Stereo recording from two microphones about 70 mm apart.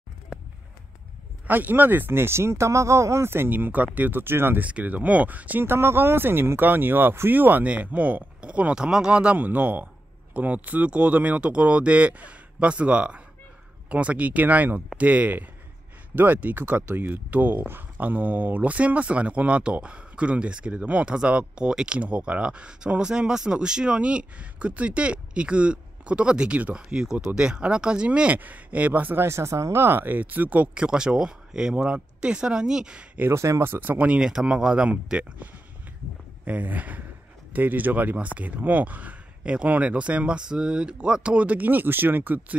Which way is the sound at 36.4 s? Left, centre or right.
Right.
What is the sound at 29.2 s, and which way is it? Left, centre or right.
Speech, right.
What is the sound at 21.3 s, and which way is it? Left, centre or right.
Speech, centre.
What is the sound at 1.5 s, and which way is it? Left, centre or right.
Speech, right.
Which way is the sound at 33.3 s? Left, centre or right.
Right.